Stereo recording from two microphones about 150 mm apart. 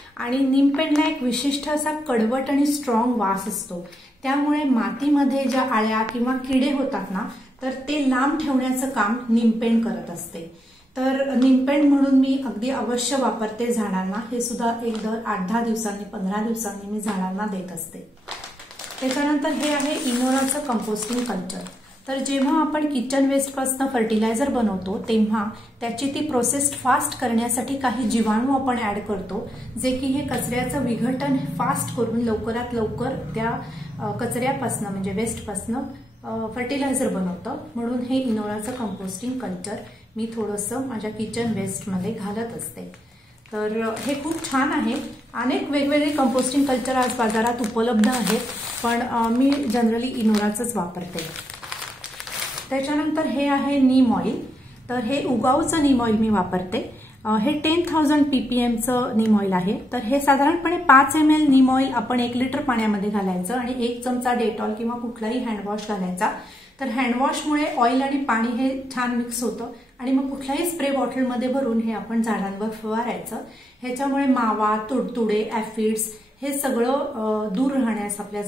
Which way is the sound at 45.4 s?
10° left (ahead or behind).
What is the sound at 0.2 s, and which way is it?
A woman's voice, 5° left (ahead or behind).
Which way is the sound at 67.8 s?
Centre (ahead or behind).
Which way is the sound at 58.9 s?
15° left (ahead or behind).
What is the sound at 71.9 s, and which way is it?
A woman's voice, centre (ahead or behind).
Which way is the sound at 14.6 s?
5° right (ahead or behind).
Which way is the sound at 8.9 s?
Centre (ahead or behind).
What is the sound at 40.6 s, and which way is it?
Speech, centre (ahead or behind).